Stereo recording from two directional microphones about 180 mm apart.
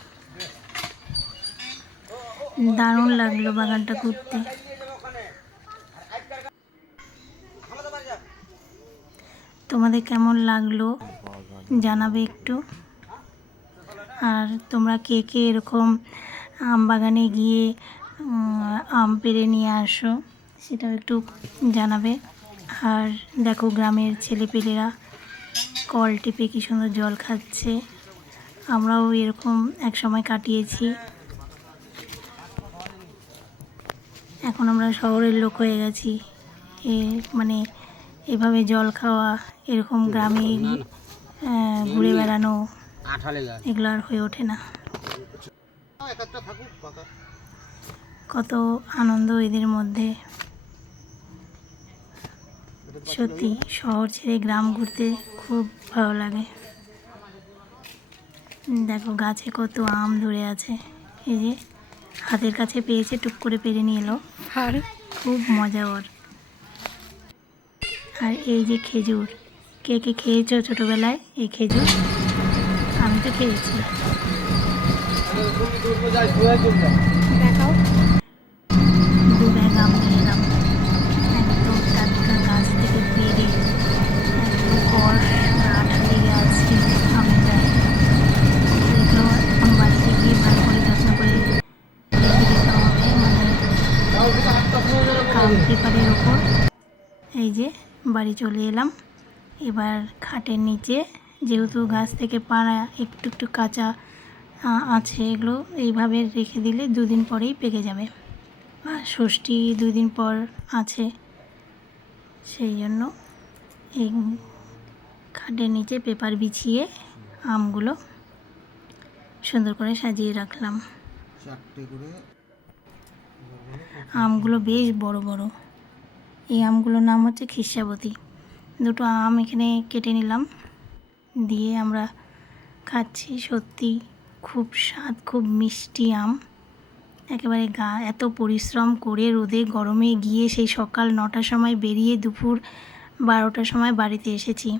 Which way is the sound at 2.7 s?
10° left (ahead or behind).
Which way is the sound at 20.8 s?
15° left (ahead or behind).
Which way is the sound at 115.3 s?
10° left (ahead or behind).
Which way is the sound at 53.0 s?
10° left (ahead or behind).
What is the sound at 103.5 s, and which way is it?
A woman's voice, 10° left (ahead or behind).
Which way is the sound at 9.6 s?
10° left (ahead or behind).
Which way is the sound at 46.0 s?
20° left (ahead or behind).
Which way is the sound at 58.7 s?
5° left (ahead or behind).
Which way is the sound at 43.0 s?
20° right (ahead or behind).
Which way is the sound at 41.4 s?
10° left (ahead or behind).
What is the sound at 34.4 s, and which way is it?
A woman's voice, 5° left (ahead or behind).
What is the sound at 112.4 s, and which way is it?
A woman's voice, 10° left (ahead or behind).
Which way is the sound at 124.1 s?
10° left (ahead or behind).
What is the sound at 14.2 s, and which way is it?
Speech, 15° left (ahead or behind).